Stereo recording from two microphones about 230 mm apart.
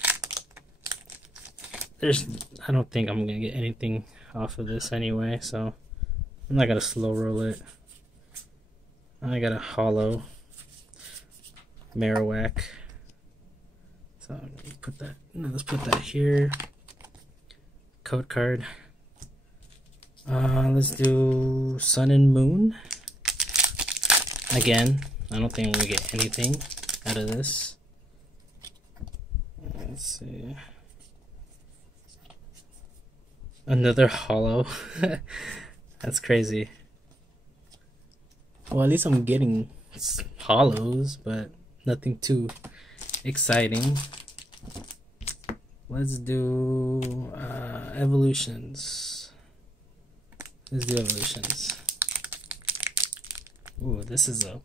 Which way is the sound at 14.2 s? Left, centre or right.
Centre.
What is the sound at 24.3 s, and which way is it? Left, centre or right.
Speech, centre.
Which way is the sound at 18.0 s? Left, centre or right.
Centre.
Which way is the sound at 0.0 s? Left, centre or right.
Centre.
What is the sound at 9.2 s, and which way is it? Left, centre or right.
Speech, centre.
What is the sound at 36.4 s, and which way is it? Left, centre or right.
Speech, centre.